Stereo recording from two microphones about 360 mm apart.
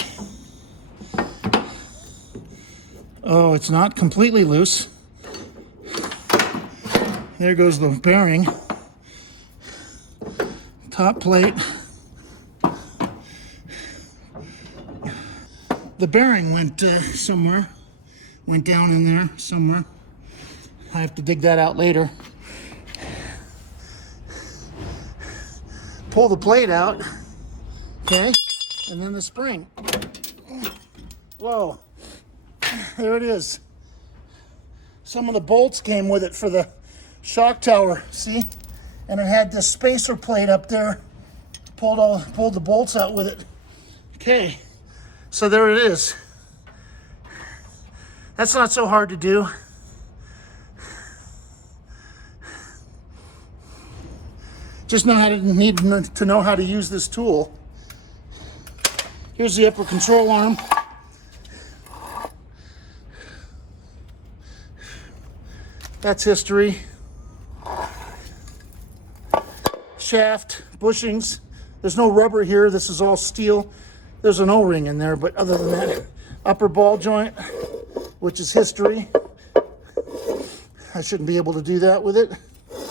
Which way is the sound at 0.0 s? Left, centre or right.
Centre.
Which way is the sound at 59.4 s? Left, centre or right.
Centre.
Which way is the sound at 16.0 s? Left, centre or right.
Centre.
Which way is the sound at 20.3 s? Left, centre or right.
Centre.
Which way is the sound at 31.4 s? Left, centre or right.
Centre.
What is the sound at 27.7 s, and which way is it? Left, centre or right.
Clink, centre.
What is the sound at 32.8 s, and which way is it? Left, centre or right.
Speech, centre.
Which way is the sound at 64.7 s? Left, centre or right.
Centre.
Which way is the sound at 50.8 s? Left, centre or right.
Centre.